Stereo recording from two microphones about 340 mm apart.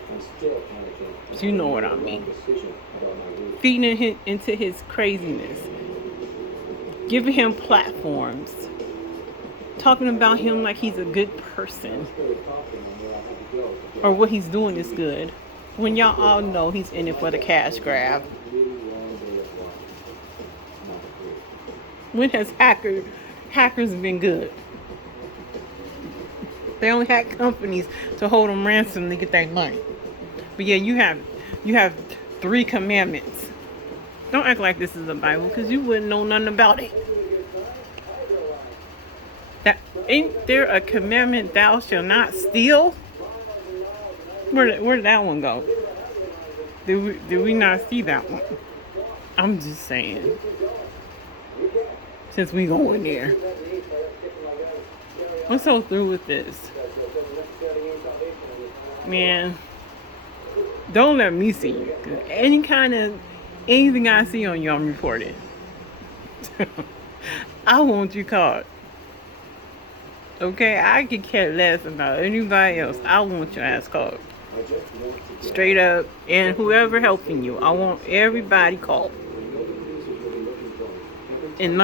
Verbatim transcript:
So you know what I mean. Feeding him into his craziness. Giving him platforms. Talking about him like he's a good person. Or what he's doing is good. When y'all all know he's in it for the cash grab. When has hacker, hackers been good? They only had companies to hold them ransom to get their money. But yeah, you have you have three commandments. Don't act like this is the Bible, because you wouldn't know nothing about it. That ain't there a commandment, thou shalt not steal? Where did, where did that one go? Did we did we not see that one? I'm just saying. Since we going there. I'm so through with this. Man. Don't let me see you. Any kind of, anything I see on you, I'm reporting. I want you caught. Okay? I could care less about anybody else. I want your ass caught. Straight up. And whoever helping you, I want everybody caught. And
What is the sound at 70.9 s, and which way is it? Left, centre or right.
Speech, centre.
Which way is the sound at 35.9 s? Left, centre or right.
Left.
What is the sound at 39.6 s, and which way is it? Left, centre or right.
A woman's voice, centre.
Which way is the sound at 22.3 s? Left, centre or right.
Left.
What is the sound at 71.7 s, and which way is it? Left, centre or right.
Speech, left.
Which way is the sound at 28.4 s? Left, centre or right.
Left.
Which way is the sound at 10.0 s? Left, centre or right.
Left.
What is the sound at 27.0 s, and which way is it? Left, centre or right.
Speech, centre.